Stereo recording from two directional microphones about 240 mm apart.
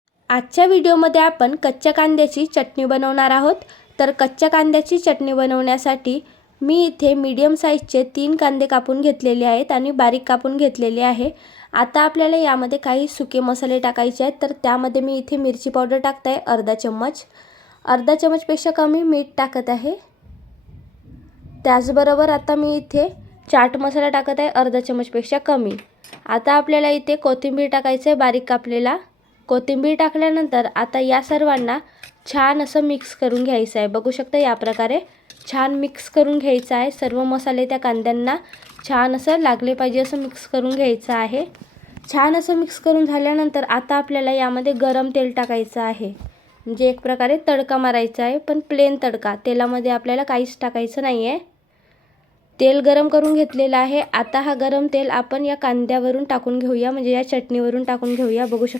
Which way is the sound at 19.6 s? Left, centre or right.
Centre.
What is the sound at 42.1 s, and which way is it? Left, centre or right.
A woman's voice, centre.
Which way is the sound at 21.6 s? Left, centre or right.
Centre.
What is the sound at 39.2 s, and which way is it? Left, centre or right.
A woman's voice, centre.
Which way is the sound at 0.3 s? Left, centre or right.
Left.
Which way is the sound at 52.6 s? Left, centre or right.
Centre.